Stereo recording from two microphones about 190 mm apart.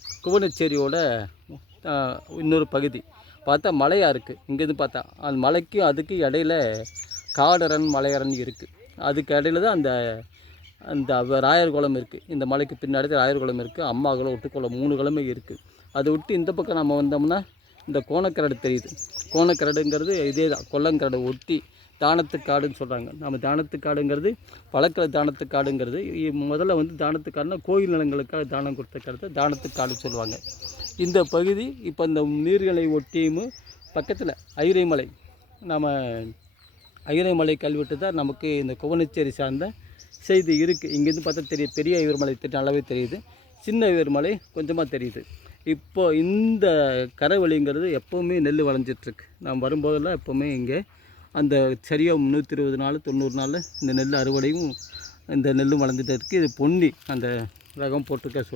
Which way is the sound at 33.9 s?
30° left (ahead or behind).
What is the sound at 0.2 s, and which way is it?
Speech, 30° left (ahead or behind).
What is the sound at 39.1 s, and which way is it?
Speech, 35° left (ahead or behind).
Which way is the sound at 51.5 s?
60° left (ahead or behind).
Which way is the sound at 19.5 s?
25° left (ahead or behind).